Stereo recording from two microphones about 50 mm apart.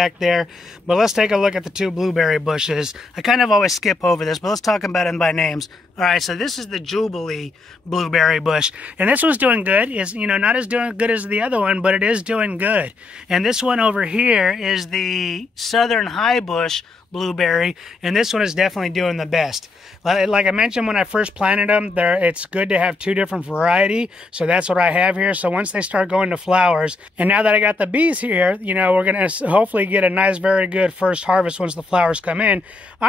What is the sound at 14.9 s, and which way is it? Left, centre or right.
Speech, centre.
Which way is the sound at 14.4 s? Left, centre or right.
Centre.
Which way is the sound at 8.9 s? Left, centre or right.
Right.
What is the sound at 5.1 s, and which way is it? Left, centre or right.
A man's voice, centre.